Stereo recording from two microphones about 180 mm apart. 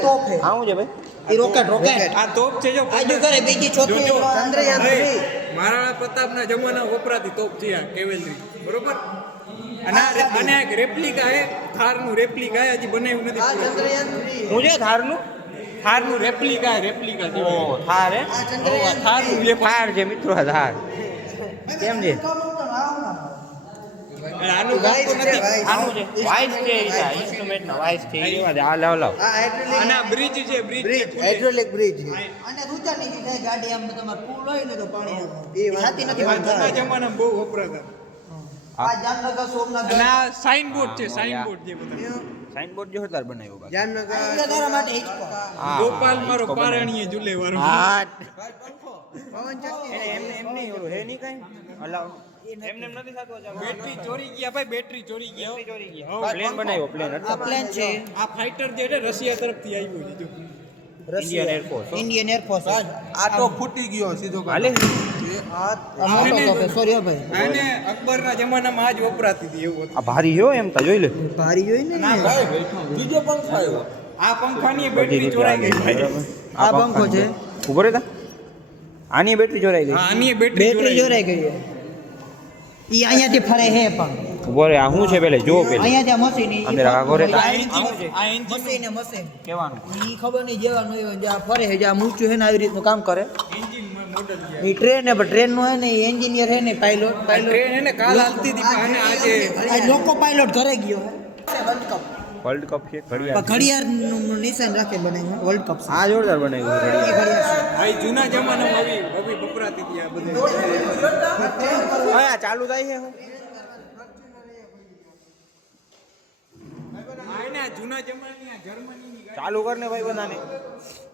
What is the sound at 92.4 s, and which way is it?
A man's voice, 40° left (ahead or behind).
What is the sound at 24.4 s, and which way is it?
A man's voice, 40° right (ahead or behind).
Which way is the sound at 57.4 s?
35° left (ahead or behind).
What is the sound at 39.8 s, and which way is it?
Speech, 60° right (ahead or behind).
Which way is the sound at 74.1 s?
45° right (ahead or behind).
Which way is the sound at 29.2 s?
45° left (ahead or behind).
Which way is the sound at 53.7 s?
25° left (ahead or behind).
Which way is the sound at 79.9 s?
70° right (ahead or behind).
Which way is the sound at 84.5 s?
5° right (ahead or behind).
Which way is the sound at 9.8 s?
65° right (ahead or behind).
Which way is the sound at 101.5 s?
15° right (ahead or behind).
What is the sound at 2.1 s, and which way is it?
A man's voice, 45° right (ahead or behind).